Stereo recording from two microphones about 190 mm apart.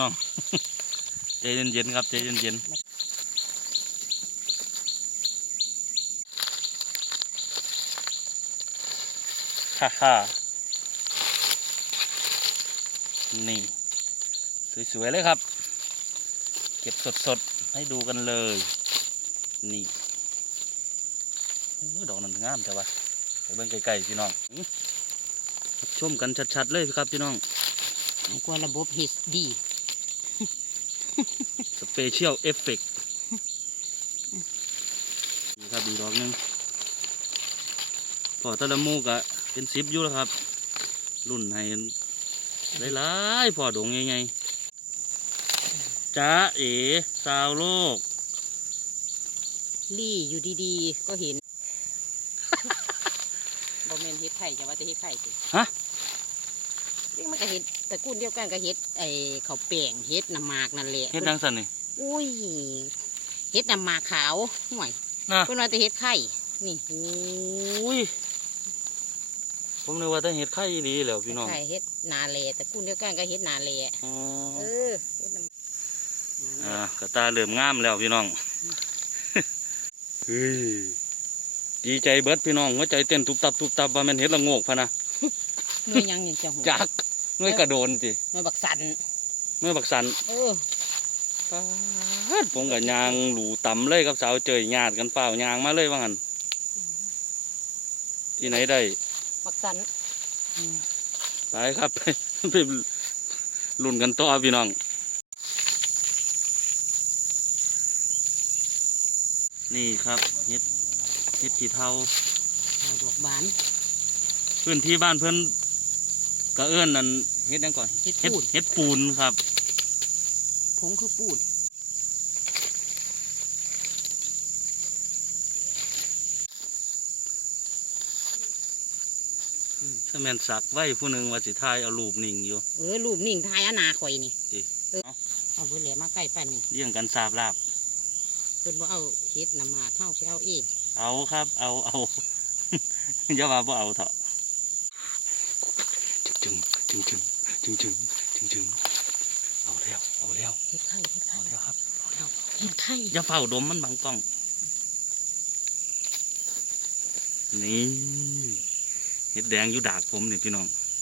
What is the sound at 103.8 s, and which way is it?
Cricket, 5° left (ahead or behind).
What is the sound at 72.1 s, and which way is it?
Speech, 40° left (ahead or behind).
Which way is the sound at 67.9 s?
Centre (ahead or behind).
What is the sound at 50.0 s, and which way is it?
Cricket, 5° right (ahead or behind).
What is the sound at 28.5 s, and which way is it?
Speech, 30° left (ahead or behind).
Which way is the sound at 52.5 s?
Centre (ahead or behind).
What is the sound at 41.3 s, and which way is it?
Speech, 5° right (ahead or behind).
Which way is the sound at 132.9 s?
10° left (ahead or behind).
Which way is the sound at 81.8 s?
5° left (ahead or behind).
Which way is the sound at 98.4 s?
Centre (ahead or behind).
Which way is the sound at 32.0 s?
Centre (ahead or behind).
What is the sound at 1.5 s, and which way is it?
Speech, 5° left (ahead or behind).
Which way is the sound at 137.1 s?
Centre (ahead or behind).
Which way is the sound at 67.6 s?
15° right (ahead or behind).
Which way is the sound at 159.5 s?
Centre (ahead or behind).